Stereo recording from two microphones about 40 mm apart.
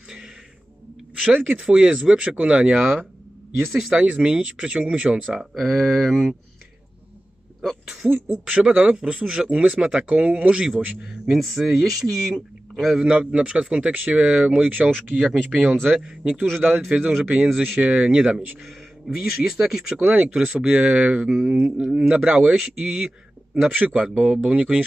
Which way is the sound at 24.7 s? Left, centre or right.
Right.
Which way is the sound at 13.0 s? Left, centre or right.
Right.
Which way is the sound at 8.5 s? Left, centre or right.
Right.